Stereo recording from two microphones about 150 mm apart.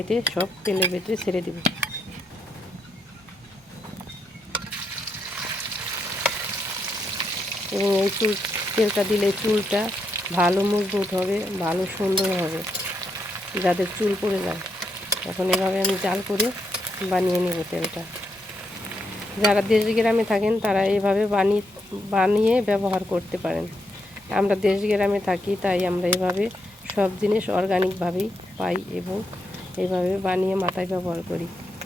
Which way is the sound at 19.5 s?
5° right (ahead or behind).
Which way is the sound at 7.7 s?
20° right (ahead or behind).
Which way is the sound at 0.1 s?
5° left (ahead or behind).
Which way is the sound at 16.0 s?
5° right (ahead or behind).